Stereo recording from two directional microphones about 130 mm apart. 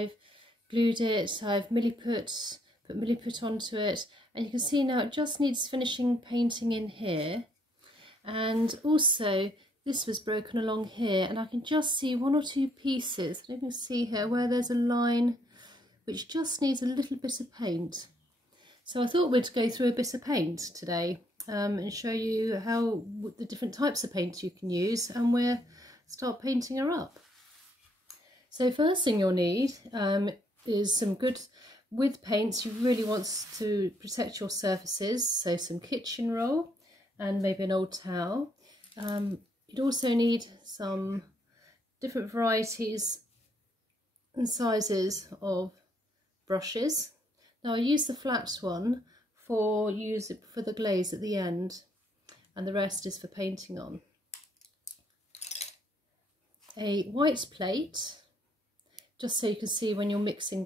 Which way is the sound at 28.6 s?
35° right (ahead or behind).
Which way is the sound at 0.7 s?
40° right (ahead or behind).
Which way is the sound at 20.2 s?
25° right (ahead or behind).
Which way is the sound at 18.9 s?
40° right (ahead or behind).